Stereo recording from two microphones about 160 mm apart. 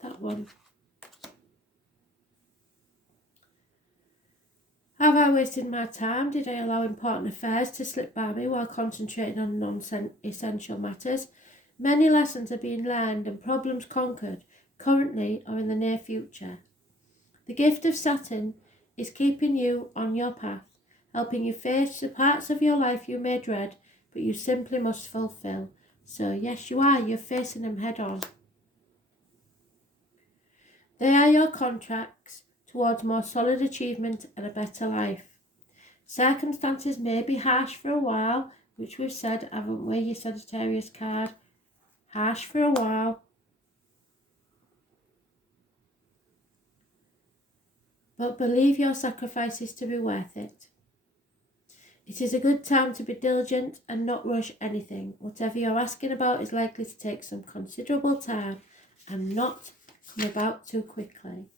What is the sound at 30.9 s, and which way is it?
Speech, 50° left (ahead or behind).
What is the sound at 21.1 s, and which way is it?
Speech, 50° left (ahead or behind).